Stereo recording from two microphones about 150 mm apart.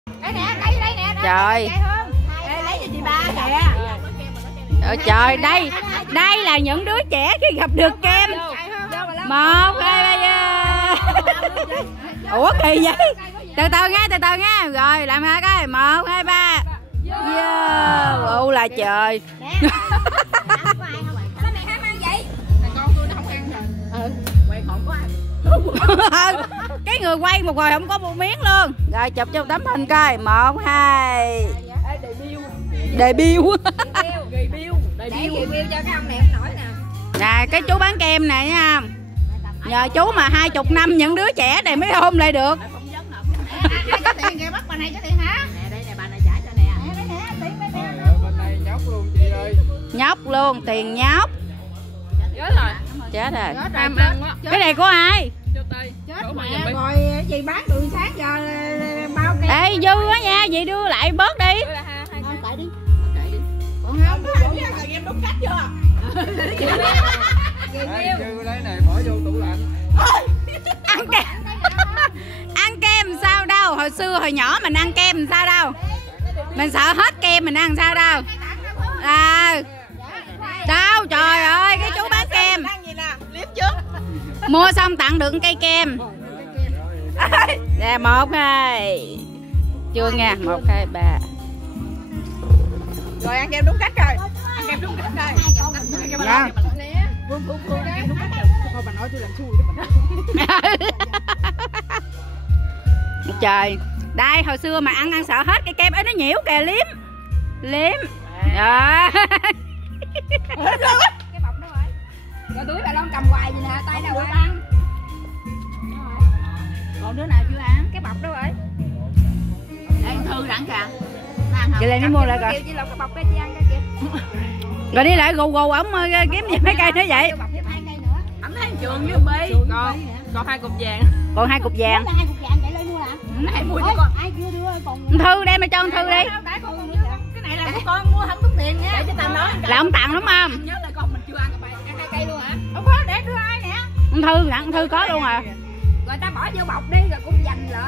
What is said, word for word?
Đây nè, cây đây nè. Trời. Ê, lấy cho chị ba kìa. Trời, trời, đây. Đây là những đứa trẻ khi gặp được kem. Một, hai, ba. Ủa kỳ vậy? Từ từ nha, từ từ nha. Rồi, làm hai cái. Một, hai, ba. Yeah. Ồ là trời. Cái người quay một hồi không có một miếng luôn. Rồi chụp cho tấm hình coi. Một, hai. Debut. Debut. Debut cho cái ông này không nổi nè. Nè cái chú bán kem này nha. Nhờ chú mà hai chục năm những đứa trẻ này mới ôm lại được. Ai có tiền kìa, bắt bà này có tiền hả? Nè đây nè, bà này trả cho nè. Nè đây nè, tiền bên đây. Bên đây nhóc luôn chị ơi. Nhóc luôn, tiền nhóc. Chết rồi. Chết rồi. Ham ăn quá. Cái này của ai? Chết mẹ rồi, gì bán từ sáng giờ bao kem. Ê dư quá nha, vậy đưa lại bớt đi. Thôi tại đi. Kệ đi. Còn không, còn em đút khách chưa? Dư lấy này bỏ vô tủ lạnh. Ăn kem. Ăn kem sao đâu, hồi xưa hồi nhỏ mình ăn kem sao đâu. Mình sợ hết kem mình ăn sao đâu. À. Sao trời ơi, cái chú bán kem. Mua xong tặng được cây kem. Nè một hai. Chưa nha, một hai ba. Rồi ăn kem đúng cách rồi. Ăn kem đúng cách rồi. Dạ. Thôi bà nói tôi làm xui trời. Đây hồi xưa mà ăn ăn sợ hết cây kem ấy, nó nhiễu kìa, liếm. Liếm. À. Cái bọc đó rồi. Rồi túi bà Loan cầm hoài gì nè, tay nào cũng ăn. Còn đứa nào chưa ăn? Cái bọc đó rồi. Ăn Thư rảnh kìa. Vậy là nó mua lại rồi. Chị lột cái bọc ra chị ăn kìa. Rồi đi lại gù gù ổng kiếm gì mấy cây nữa vậy? Ổng thấy trường với bi. Còn còn hai cục vàng. Còn hai cục vàng. Hai cục vàng chạy lên mua hả? Này mua cho con. Ai chưa đưa còn Thư đem cho con Thư đi. Cái này là của con mua không tốn tiền nha. Để cho tao nói. Là ông tặng đúng không? Nhớ là con mình chưa ăn cái ăn hai cây luôn hả? Không có để đưa ai nè. Thư, Thư có luôn à. Rồi ta bỏ vô bọc đi rồi cũng dành lại.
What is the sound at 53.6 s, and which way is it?
A woman's voice, 15° left (ahead or behind).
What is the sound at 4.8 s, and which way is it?
A woman's voice, centre (ahead or behind).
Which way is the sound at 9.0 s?
20° left (ahead or behind).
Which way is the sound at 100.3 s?
5° right (ahead or behind).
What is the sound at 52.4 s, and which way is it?
A woman's voice, 10° left (ahead or behind).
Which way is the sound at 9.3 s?
15° right (ahead or behind).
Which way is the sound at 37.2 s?
5° right (ahead or behind).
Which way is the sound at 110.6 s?
35° left (ahead or behind).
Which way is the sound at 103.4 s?
5° right (ahead or behind).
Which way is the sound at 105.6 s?
15° right (ahead or behind).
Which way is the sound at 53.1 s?
5° right (ahead or behind).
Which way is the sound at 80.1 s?
Centre (ahead or behind).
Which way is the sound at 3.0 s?
15° left (ahead or behind).